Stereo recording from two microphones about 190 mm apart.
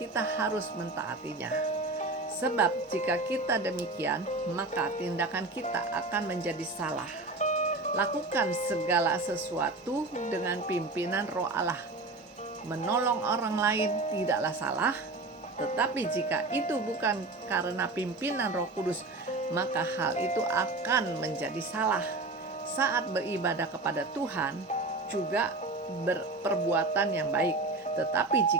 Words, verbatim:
kita harus mentaatinya. Sebab jika kita demikian, maka tindakan kita akan menjadi salah. Lakukan segala sesuatu dengan pimpinan Roh Allah. Menolong orang lain tidaklah salah, tetapi jika itu bukan karena pimpinan Roh Kudus, maka hal itu akan menjadi salah. Saat beribadah kepada Tuhan juga berperbuatan yang baik, tetapi jika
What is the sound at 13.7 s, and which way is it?
Music, 30° left (ahead or behind).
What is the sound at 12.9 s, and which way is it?
Speech, 10° right (ahead or behind).